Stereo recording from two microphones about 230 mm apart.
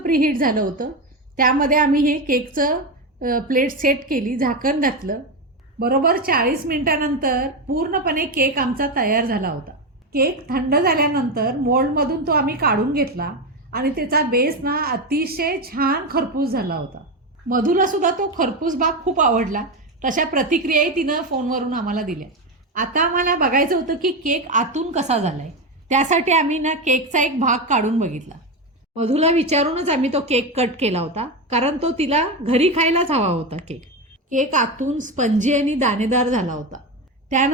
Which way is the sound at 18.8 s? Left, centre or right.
Right.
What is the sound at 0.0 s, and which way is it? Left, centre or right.
A woman's voice, right.